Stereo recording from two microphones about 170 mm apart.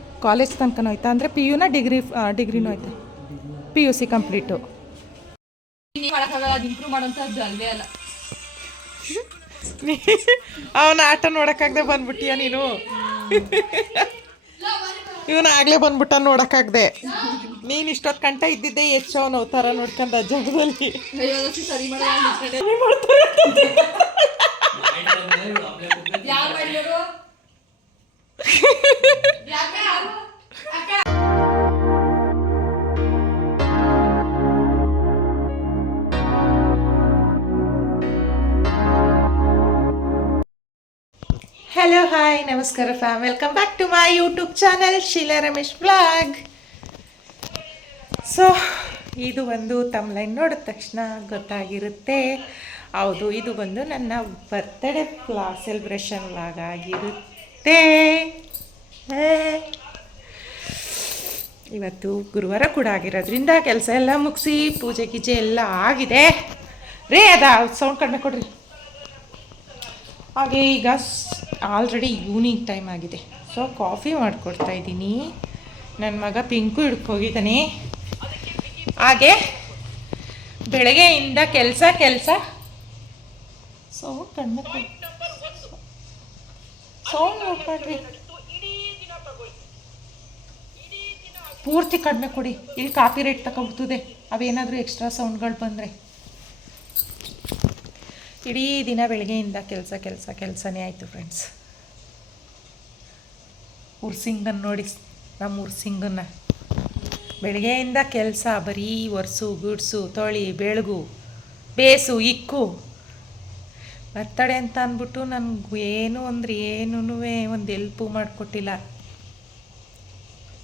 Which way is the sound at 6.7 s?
50° left (ahead or behind).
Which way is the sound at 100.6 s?
5° left (ahead or behind).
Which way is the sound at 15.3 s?
65° left (ahead or behind).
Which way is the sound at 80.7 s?
5° left (ahead or behind).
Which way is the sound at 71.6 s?
5° left (ahead or behind).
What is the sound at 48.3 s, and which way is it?
A woman's voice, 15° right (ahead or behind).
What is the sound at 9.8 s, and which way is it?
Speech, 10° right (ahead or behind).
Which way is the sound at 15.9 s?
35° left (ahead or behind).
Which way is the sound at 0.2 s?
20° left (ahead or behind).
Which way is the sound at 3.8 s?
15° left (ahead or behind).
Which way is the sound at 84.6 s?
25° right (ahead or behind).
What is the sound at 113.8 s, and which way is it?
A woman's voice, 5° left (ahead or behind).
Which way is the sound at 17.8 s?
10° left (ahead or behind).